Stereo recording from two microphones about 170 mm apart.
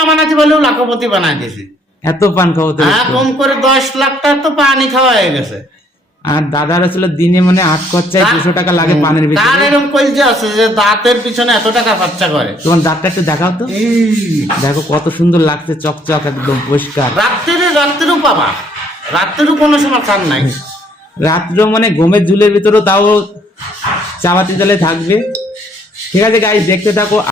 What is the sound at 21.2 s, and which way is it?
A man's voice, 15° left (ahead or behind).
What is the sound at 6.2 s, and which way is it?
Speech, 20° left (ahead or behind).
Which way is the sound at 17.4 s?
Centre (ahead or behind).